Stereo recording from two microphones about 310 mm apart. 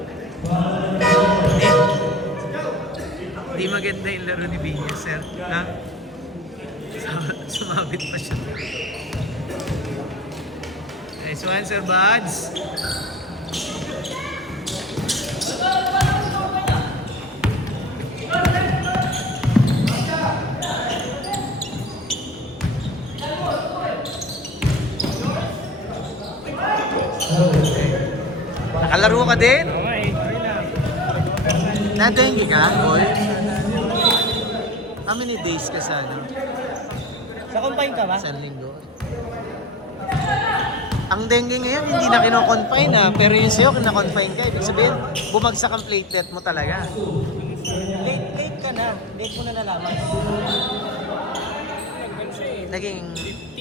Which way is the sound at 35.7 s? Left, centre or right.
Centre.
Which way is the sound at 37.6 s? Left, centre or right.
Right.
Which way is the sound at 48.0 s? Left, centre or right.
Centre.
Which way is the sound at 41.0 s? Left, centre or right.
Centre.